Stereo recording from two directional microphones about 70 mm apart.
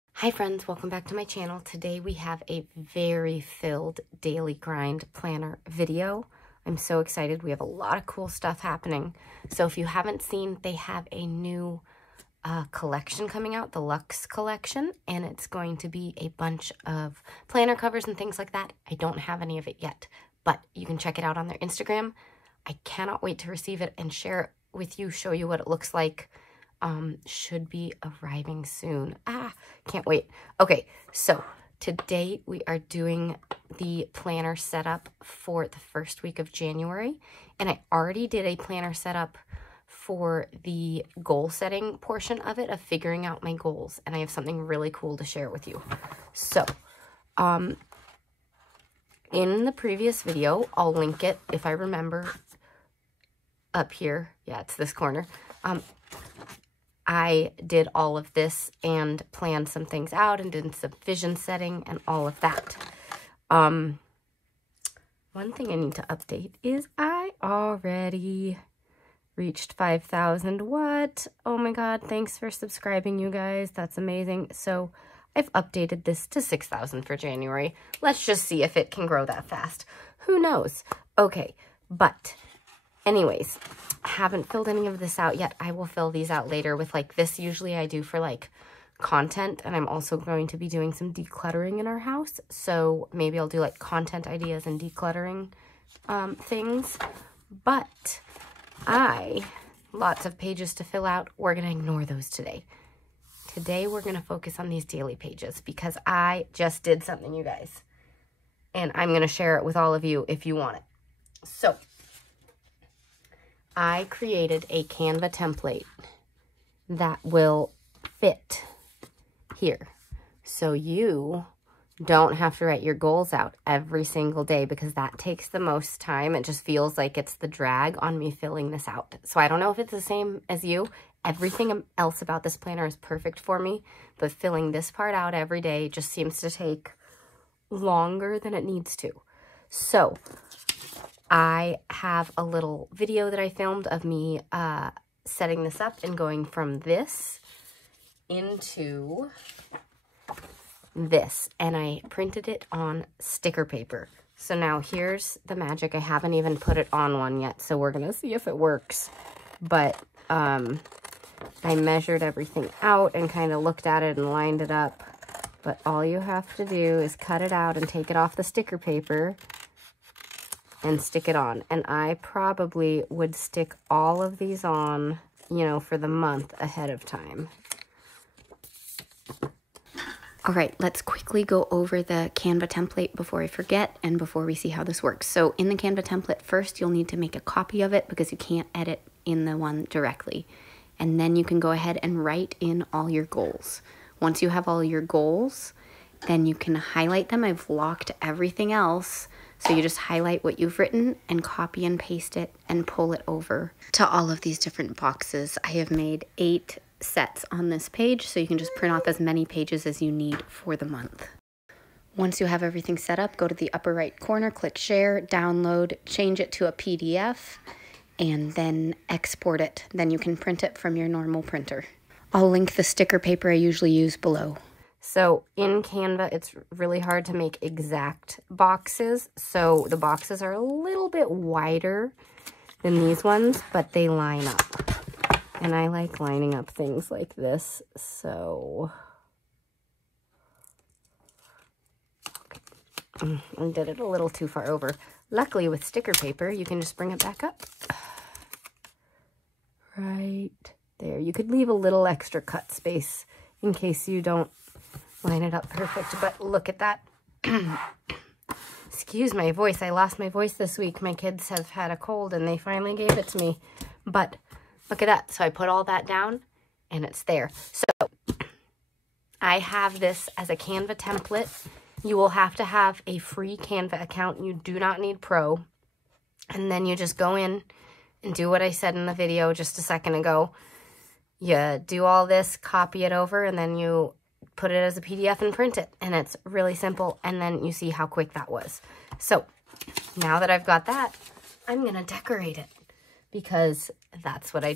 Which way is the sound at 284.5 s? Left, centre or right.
Centre.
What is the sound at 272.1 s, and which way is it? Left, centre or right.
Speech, centre.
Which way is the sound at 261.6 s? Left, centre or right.
Centre.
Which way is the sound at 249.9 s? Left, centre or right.
Right.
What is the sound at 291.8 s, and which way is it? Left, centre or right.
Speech, centre.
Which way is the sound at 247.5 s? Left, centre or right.
Right.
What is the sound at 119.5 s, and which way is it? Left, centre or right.
Speech, right.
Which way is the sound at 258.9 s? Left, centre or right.
Centre.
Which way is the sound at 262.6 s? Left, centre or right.
Right.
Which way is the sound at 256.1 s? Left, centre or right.
Centre.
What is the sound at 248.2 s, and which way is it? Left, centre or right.
Computer keyboard, right.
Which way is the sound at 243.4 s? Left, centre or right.
Right.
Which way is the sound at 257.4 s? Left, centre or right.
Centre.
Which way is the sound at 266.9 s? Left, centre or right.
Centre.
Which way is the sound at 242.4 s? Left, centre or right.
Right.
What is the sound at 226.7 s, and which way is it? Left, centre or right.
Speech, right.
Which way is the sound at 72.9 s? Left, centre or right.
Centre.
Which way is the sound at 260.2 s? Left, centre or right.
Right.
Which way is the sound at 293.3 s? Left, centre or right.
Right.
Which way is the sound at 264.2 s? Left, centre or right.
Centre.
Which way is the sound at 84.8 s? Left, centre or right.
Centre.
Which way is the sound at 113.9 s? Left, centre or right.
Right.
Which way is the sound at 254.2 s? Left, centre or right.
Right.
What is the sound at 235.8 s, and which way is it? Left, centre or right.
Speech, right.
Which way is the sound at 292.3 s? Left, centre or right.
Centre.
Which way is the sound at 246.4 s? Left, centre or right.
Centre.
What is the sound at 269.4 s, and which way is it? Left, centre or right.
A woman's voice, centre.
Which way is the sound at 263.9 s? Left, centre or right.
Right.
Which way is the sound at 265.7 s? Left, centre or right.
Centre.